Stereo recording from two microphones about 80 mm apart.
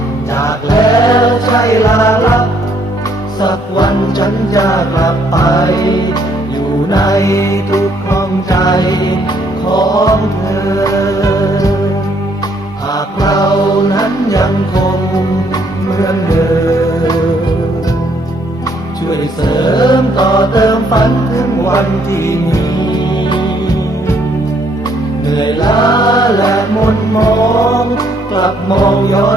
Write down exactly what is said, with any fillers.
จากแล้วใช่ลาลับสักวันฉันจะกลับไปอยู่ในทุกห้องใจของเธอหากเรานั้นยังคงเหมือนเดิมช่วยเสริมต่อเติมฝันถึงวันที่มีเหนื่อยล้าและหม่นหมองกลับมองย้อน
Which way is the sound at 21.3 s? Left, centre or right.
Left.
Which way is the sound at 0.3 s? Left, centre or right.
Left.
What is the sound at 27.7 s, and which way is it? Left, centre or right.
Music, left.